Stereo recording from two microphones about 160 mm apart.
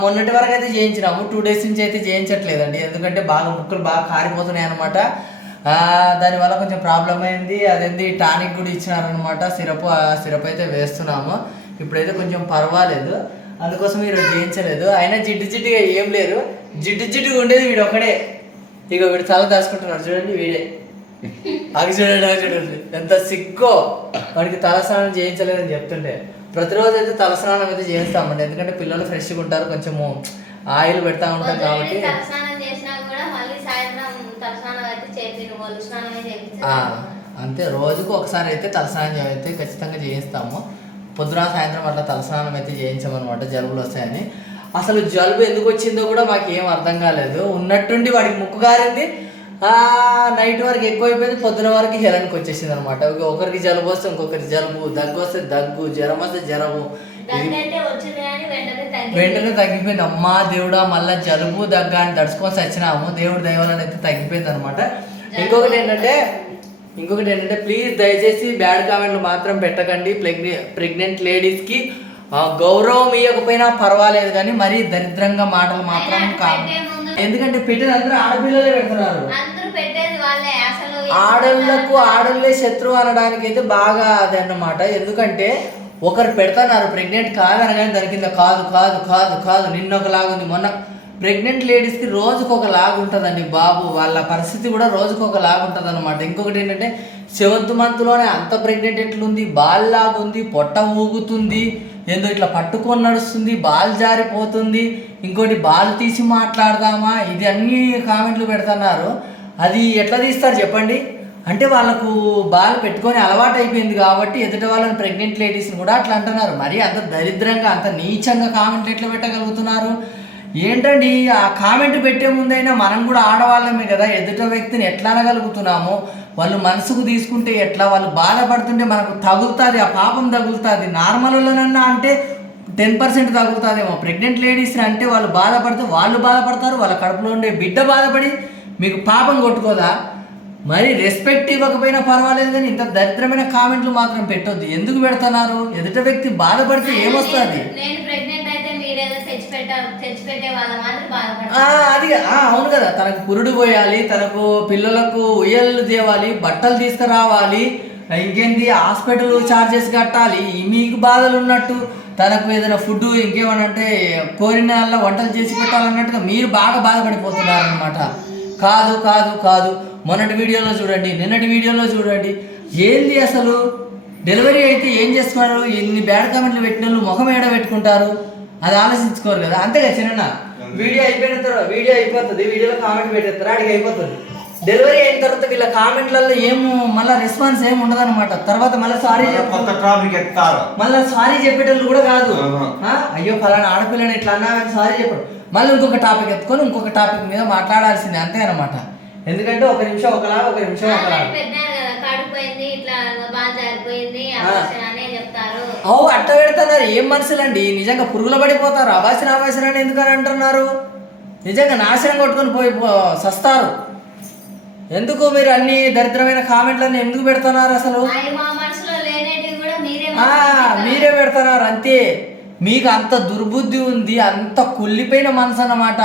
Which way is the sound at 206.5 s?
25° left (ahead or behind).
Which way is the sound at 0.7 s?
20° left (ahead or behind).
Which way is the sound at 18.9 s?
15° left (ahead or behind).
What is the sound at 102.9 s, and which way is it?
Speech, 15° left (ahead or behind).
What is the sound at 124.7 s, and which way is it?
A man's voice, 15° left (ahead or behind).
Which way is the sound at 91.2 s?
20° left (ahead or behind).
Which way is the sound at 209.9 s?
20° left (ahead or behind).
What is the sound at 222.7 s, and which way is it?
A man's voice, 15° left (ahead or behind).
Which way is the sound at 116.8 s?
15° left (ahead or behind).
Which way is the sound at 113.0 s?
15° left (ahead or behind).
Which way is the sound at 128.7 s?
15° left (ahead or behind).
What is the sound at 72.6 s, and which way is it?
Speech, 10° left (ahead or behind).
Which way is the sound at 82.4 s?
20° left (ahead or behind).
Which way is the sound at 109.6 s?
20° left (ahead or behind).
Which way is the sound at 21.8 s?
20° left (ahead or behind).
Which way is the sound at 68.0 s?
10° left (ahead or behind).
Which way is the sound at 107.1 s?
15° left (ahead or behind).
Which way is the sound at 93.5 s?
20° left (ahead or behind).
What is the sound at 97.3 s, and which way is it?
Speech, 20° left (ahead or behind).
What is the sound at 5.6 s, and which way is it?
A woman's voice, 20° left (ahead or behind).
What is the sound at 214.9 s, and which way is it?
A man's voice, 20° left (ahead or behind).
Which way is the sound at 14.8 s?
20° left (ahead or behind).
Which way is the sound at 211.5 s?
20° left (ahead or behind).